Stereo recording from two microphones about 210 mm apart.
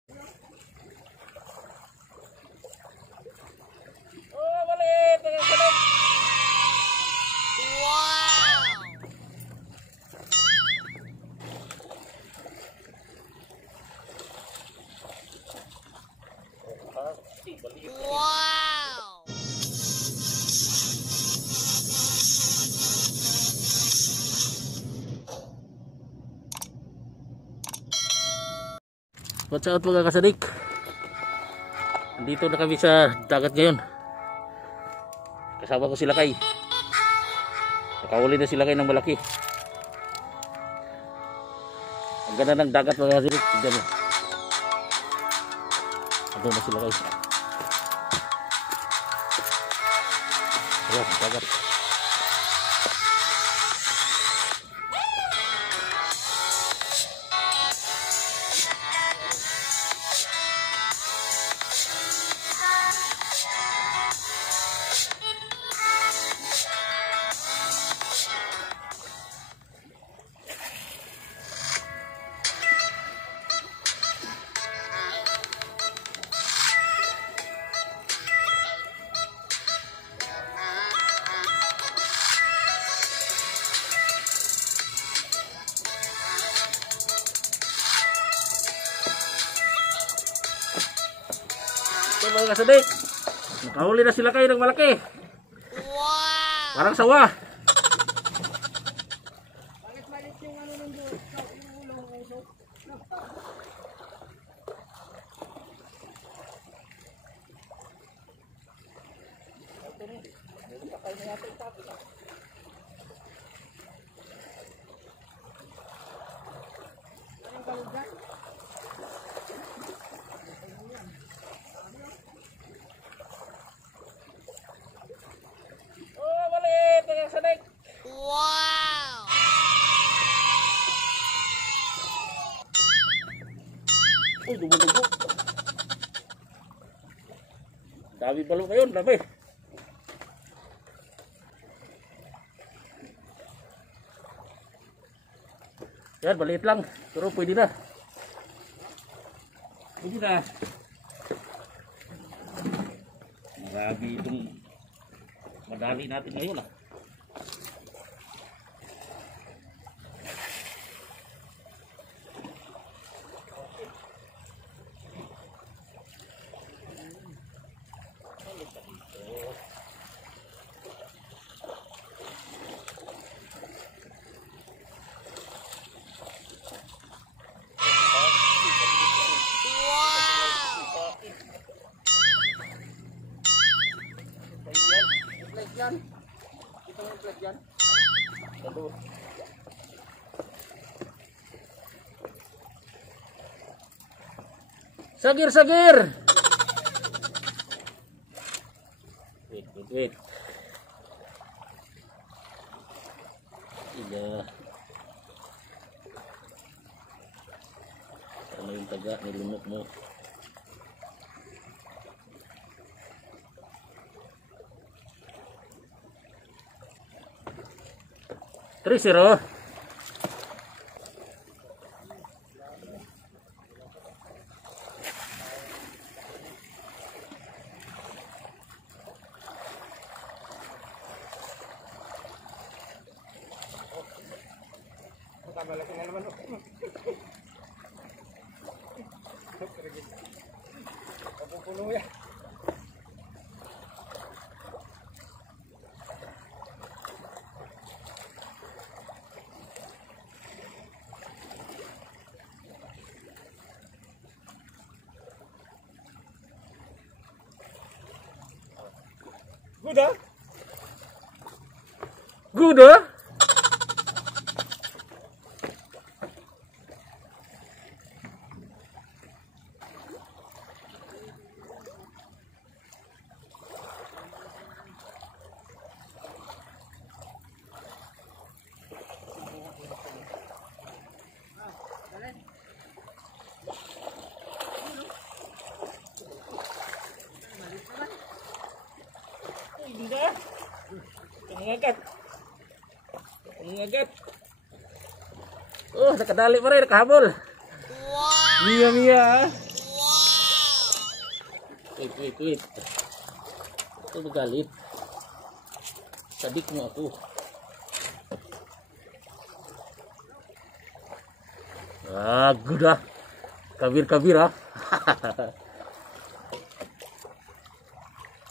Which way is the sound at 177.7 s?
45° right (ahead or behind).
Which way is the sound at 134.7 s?
60° right (ahead or behind).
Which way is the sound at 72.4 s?
60° left (ahead or behind).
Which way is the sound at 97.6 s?
60° right (ahead or behind).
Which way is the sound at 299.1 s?
30° right (ahead or behind).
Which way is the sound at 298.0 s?
Centre (ahead or behind).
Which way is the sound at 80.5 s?
55° left (ahead or behind).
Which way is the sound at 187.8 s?
60° right (ahead or behind).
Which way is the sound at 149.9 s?
50° right (ahead or behind).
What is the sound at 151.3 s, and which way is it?
Boat, 55° right (ahead or behind).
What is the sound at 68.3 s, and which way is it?
Music, 50° left (ahead or behind).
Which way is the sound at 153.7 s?
55° right (ahead or behind).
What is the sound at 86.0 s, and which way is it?
Music, 50° left (ahead or behind).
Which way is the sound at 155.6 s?
45° right (ahead or behind).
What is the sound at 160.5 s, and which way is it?
Boat, centre (ahead or behind).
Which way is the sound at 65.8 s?
45° left (ahead or behind).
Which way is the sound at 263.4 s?
60° right (ahead or behind).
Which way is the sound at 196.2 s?
60° right (ahead or behind).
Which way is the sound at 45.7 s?
50° left (ahead or behind).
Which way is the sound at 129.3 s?
45° right (ahead or behind).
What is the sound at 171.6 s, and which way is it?
Water, 10° right (ahead or behind).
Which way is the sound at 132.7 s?
60° right (ahead or behind).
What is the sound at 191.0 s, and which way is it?
Water, 15° right (ahead or behind).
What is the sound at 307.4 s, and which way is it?
Boat, 15° right (ahead or behind).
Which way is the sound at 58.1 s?
50° left (ahead or behind).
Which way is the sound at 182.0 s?
60° right (ahead or behind).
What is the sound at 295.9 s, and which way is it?
Speech, 15° right (ahead or behind).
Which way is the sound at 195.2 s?
20° right (ahead or behind).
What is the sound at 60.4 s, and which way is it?
Music, 50° left (ahead or behind).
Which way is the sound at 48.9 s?
50° left (ahead or behind).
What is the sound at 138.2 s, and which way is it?
Speech, 15° right (ahead or behind).